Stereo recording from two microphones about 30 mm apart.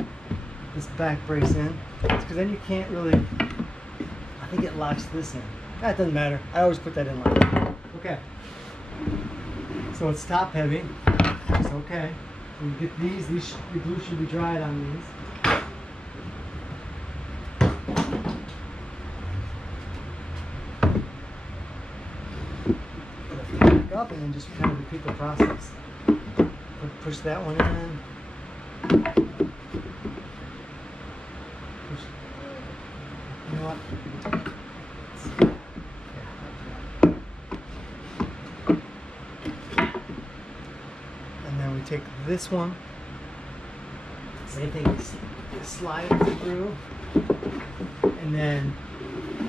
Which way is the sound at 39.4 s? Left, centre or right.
Left.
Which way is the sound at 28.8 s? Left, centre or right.
Left.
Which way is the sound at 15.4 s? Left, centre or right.
Left.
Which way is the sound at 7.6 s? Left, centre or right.
Left.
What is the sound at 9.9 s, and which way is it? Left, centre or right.
Speech, centre.